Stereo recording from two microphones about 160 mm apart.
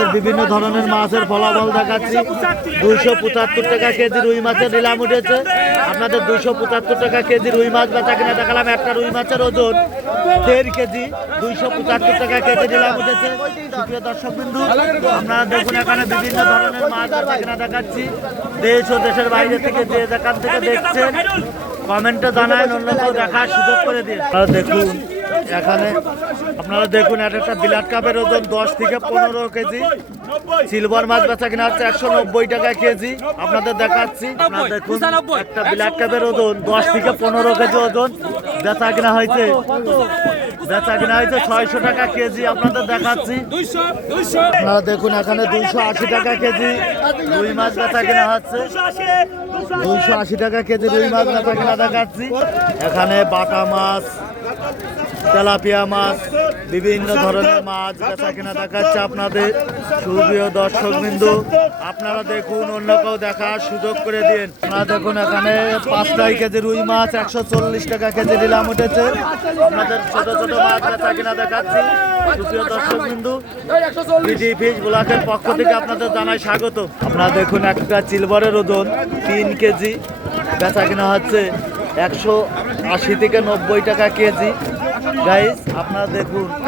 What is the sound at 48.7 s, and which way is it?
A man's voice, 50° left (ahead or behind).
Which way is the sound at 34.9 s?
20° right (ahead or behind).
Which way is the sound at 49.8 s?
30° left (ahead or behind).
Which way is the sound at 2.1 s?
90° right.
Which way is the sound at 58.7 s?
15° left (ahead or behind).